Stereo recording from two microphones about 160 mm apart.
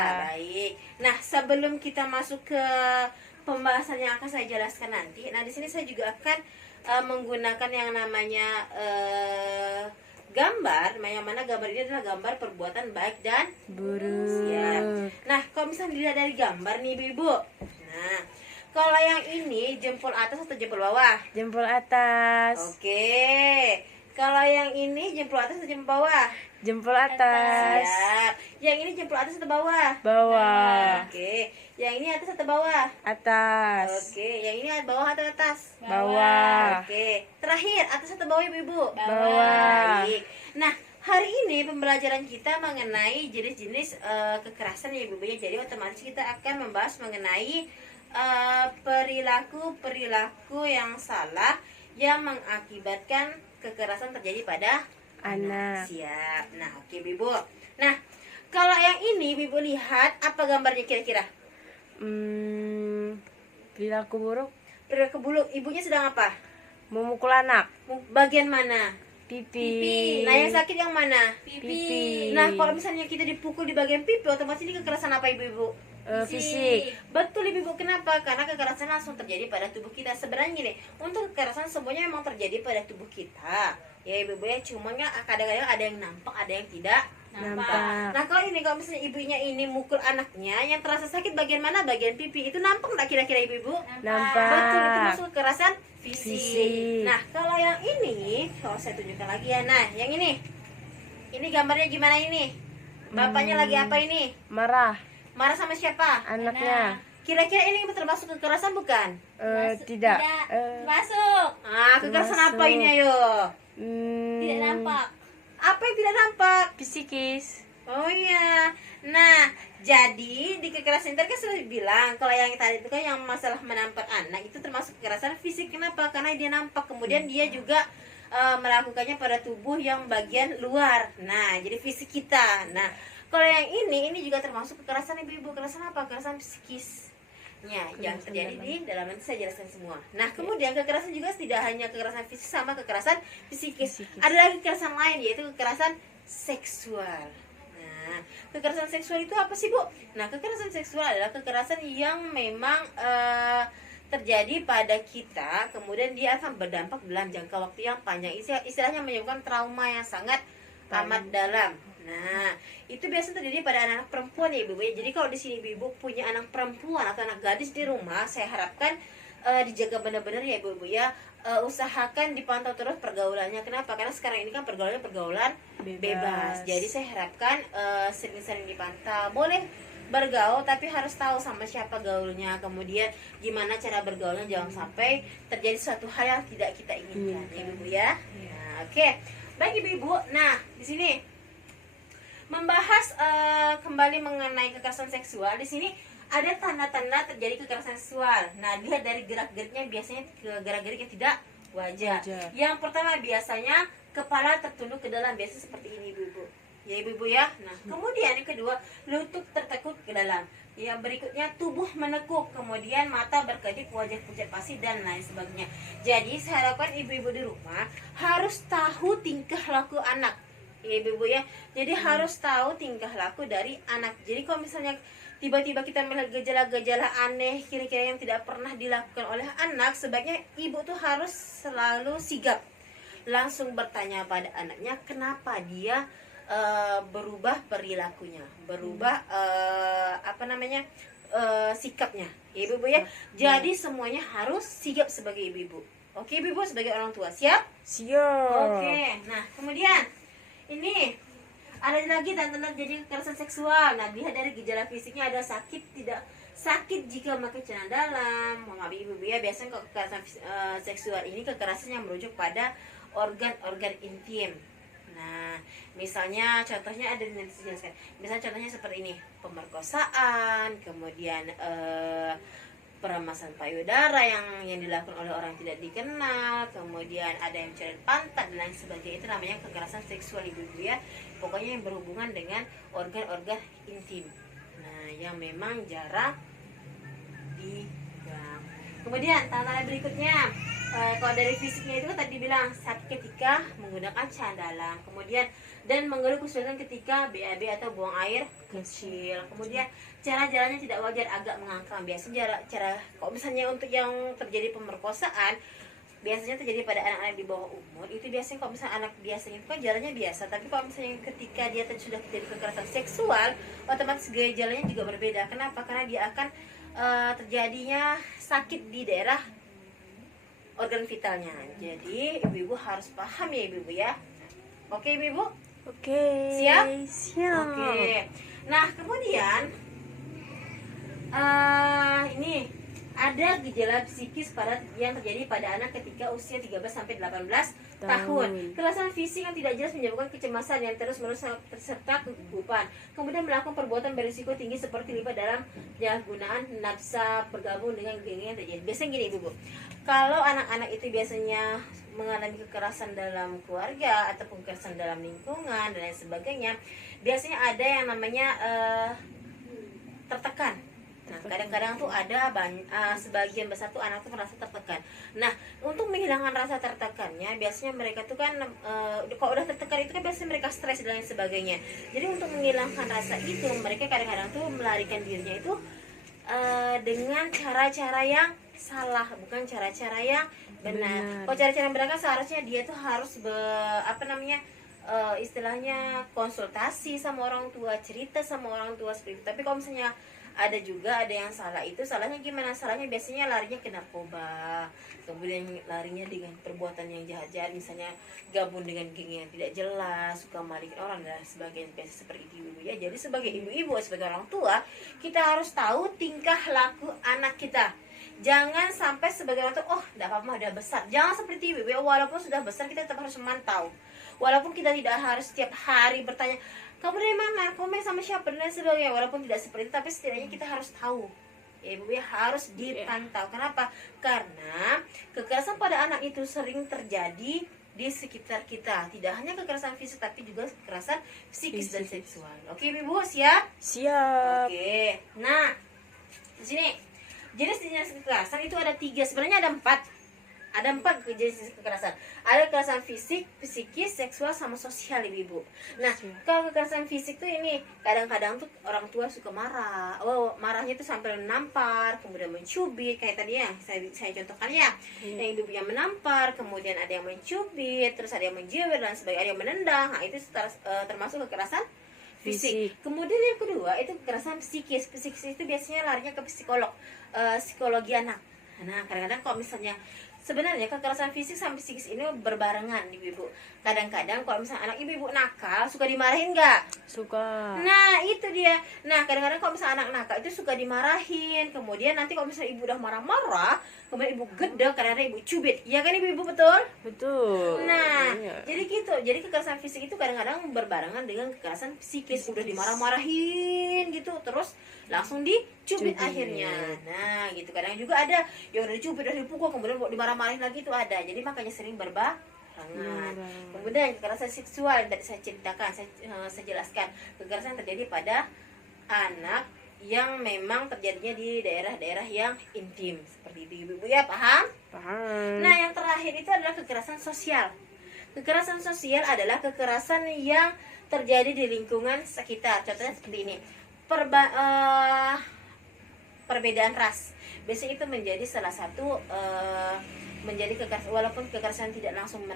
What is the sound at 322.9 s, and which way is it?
A woman's voice, 25° right (ahead or behind).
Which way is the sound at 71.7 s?
20° right (ahead or behind).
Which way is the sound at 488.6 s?
25° right (ahead or behind).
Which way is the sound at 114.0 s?
5° right (ahead or behind).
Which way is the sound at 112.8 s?
25° right (ahead or behind).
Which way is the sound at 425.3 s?
25° right (ahead or behind).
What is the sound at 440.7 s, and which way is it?
A woman's voice, 25° right (ahead or behind).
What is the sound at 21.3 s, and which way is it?
Speech, centre (ahead or behind).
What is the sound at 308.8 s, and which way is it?
A woman's voice, 25° right (ahead or behind).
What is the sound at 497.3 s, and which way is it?
A woman's voice, 25° right (ahead or behind).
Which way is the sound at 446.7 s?
20° right (ahead or behind).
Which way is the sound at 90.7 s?
25° right (ahead or behind).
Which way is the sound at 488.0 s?
25° right (ahead or behind).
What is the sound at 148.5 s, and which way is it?
A woman's voice, 25° right (ahead or behind).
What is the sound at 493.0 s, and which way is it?
A woman's voice, 25° right (ahead or behind).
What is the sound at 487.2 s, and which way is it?
A woman's voice, centre (ahead or behind).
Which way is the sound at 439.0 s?
30° right (ahead or behind).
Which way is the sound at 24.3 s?
25° right (ahead or behind).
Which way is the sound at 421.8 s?
25° right (ahead or behind).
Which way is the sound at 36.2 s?
Centre (ahead or behind).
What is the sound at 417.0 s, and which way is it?
A woman's voice, 25° right (ahead or behind).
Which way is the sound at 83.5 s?
25° right (ahead or behind).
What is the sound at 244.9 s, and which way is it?
A woman's voice, 25° right (ahead or behind).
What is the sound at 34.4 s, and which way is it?
A woman's voice, 25° right (ahead or behind).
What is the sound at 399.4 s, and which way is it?
A woman's voice, 20° right (ahead or behind).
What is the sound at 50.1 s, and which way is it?
A woman's voice, 25° right (ahead or behind).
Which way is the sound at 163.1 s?
25° right (ahead or behind).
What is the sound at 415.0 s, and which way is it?
A woman's voice, 25° right (ahead or behind).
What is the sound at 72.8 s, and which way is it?
A woman's voice, 25° right (ahead or behind).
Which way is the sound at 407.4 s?
25° right (ahead or behind).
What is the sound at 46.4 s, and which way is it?
A woman's voice, 25° right (ahead or behind).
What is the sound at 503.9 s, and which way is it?
A woman's voice, 20° right (ahead or behind).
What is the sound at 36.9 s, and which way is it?
A woman's voice, 25° right (ahead or behind).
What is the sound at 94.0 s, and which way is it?
Speech, centre (ahead or behind).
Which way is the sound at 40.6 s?
25° right (ahead or behind).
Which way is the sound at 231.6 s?
25° right (ahead or behind).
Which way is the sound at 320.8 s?
30° right (ahead or behind).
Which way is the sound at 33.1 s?
Centre (ahead or behind).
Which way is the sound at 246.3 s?
25° right (ahead or behind).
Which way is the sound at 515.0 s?
5° left (ahead or behind).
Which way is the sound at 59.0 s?
25° right (ahead or behind).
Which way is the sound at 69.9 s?
Centre (ahead or behind).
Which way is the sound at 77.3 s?
25° right (ahead or behind).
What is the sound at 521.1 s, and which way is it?
A woman's voice, 25° right (ahead or behind).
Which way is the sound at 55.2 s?
Centre (ahead or behind).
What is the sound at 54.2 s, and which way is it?
A woman's voice, 25° right (ahead or behind).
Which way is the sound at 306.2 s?
25° right (ahead or behind).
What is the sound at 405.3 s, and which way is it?
A woman's voice, 25° right (ahead or behind).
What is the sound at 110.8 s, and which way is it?
A woman's voice, 40° right (ahead or behind).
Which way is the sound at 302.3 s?
25° right (ahead or behind).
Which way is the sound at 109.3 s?
Centre (ahead or behind).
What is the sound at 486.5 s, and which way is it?
A woman's voice, 25° right (ahead or behind).